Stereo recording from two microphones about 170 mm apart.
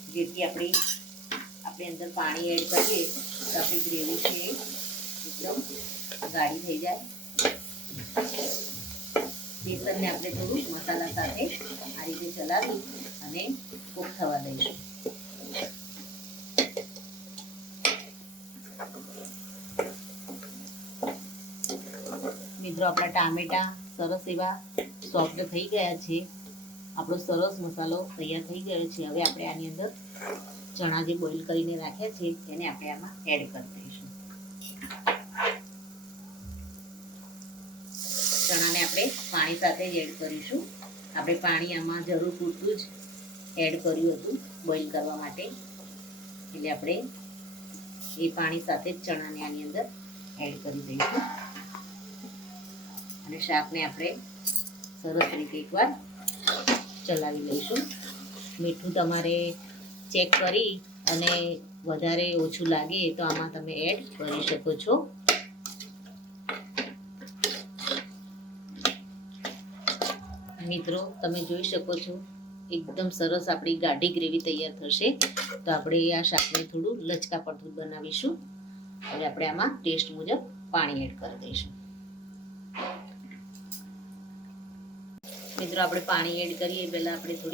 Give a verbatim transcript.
જેથી આપણી આપણે અંદર પાણી એડ કરીએ તો આપણી ગ્રેવી છે એકદમ ગાળી થઈ જાય. બેસનને આપણે થોડું મસાલા સાથે આ રીતે ચલાવી અને કૂક થવા દઈશું. મિત્રો આપણા ટામેટા સરસ એવા સોફ્ટ થઈ ગયા છે. આપણો સરસ મસાલો તૈયાર થઈ ગયો છે. હવે આપણે આની અંદર ચણા જે બોઇલ કરીને રાખ્યા છે એને આપણે આમાં એડ કરી દઈશું. ચણાને આપણે પાણી સાથે જ એડ કરીશું. આપણે પાણી આમાં જરૂર પૂરતું જ એડ કર્યું હતું બોઇલ કરવા માટે, એટલે આપણે એ પાણી સાથે જ ચણાને આની અંદર એડ કરી દઈશું અને શાકને આપણે સરસ રીતે એકવાર ચલાવી લઈશું. મીઠું તમારે ચેક કરી અને વધારે ઓછું લાગે તો આમાં તમે એડ કરી શકો છો. મિત્રો તમે જોઈ શકો છો એકદમ સરસ આપણી ગાઢી ગ્રેવી તૈયાર થશે. તો આપણે આ શાકને થોડું લચકા પડતું બનાવીશું. હવે આપણે આમાં ટેસ્ટ મુજબ પાણી એડ કરી દઈશું. મિત્રો આપણે પાણી એડ કરીએ પહેલાં આપણે થોડી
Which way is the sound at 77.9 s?
40° left (ahead or behind).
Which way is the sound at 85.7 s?
20° left (ahead or behind).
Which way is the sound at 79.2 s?
35° left (ahead or behind).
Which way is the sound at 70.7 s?
45° left (ahead or behind).